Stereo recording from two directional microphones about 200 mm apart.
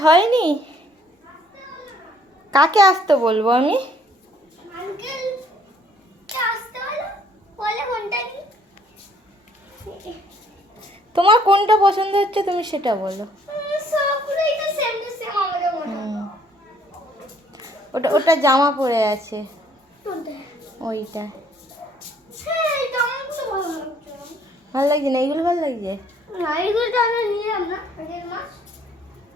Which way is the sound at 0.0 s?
20° right (ahead or behind).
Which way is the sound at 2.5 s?
20° right (ahead or behind).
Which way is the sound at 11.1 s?
25° right (ahead or behind).